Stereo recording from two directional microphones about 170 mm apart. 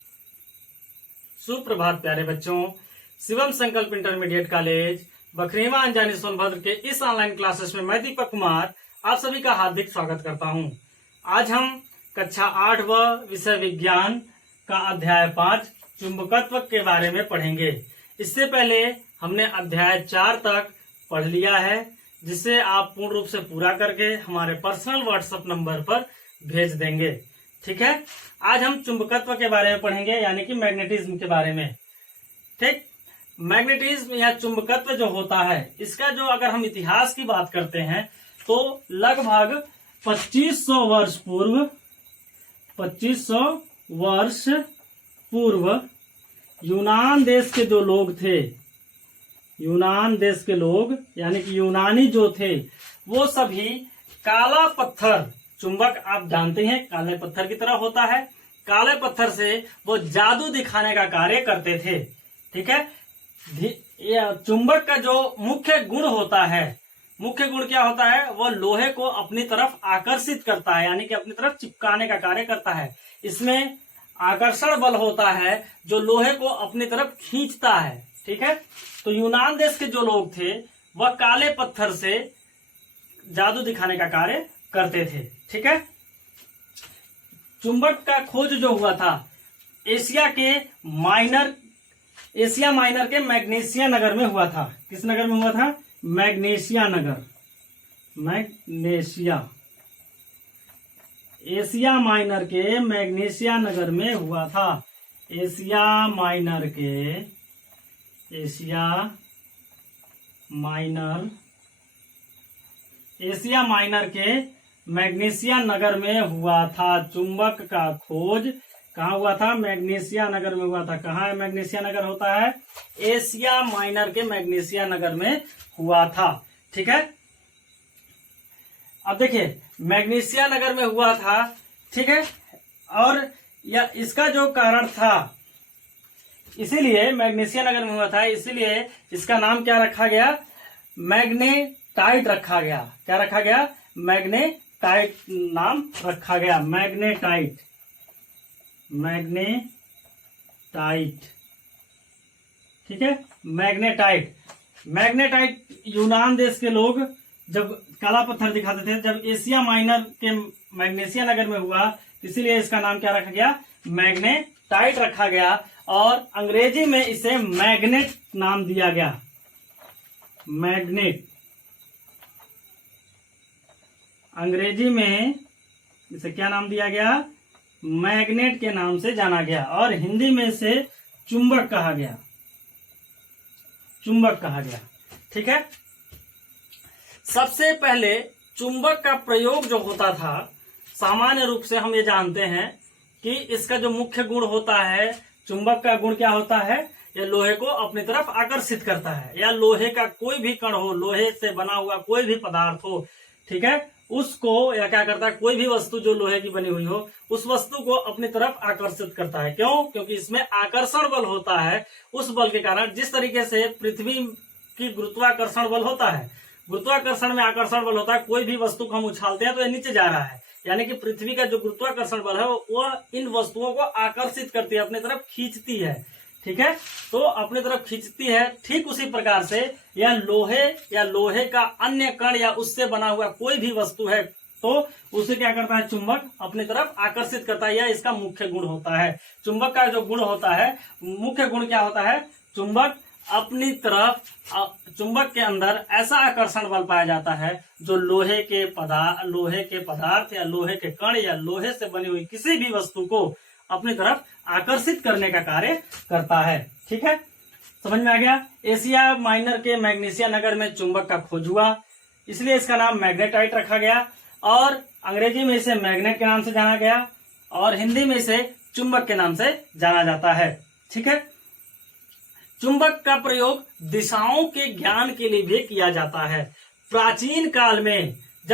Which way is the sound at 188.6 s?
15° left (ahead or behind).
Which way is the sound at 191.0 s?
20° left (ahead or behind).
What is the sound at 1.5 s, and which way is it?
Speech, 15° left (ahead or behind).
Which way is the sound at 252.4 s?
15° left (ahead or behind).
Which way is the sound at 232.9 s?
15° left (ahead or behind).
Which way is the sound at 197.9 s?
15° left (ahead or behind).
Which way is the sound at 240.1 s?
10° left (ahead or behind).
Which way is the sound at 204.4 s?
15° left (ahead or behind).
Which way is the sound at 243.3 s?
15° left (ahead or behind).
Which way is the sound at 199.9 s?
15° left (ahead or behind).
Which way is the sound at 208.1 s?
15° left (ahead or behind).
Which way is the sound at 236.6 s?
15° left (ahead or behind).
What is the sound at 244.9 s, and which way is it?
Speech, 15° left (ahead or behind).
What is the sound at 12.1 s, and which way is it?
Speech, 15° left (ahead or behind).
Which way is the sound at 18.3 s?
15° left (ahead or behind).